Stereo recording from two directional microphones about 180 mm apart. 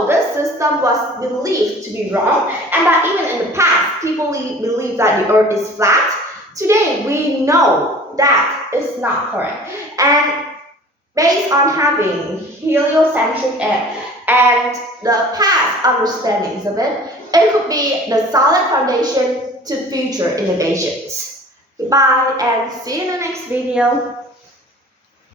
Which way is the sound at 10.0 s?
20° right (ahead or behind).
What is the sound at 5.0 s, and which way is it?
A child's voice, 15° right (ahead or behind).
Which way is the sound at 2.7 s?
10° right (ahead or behind).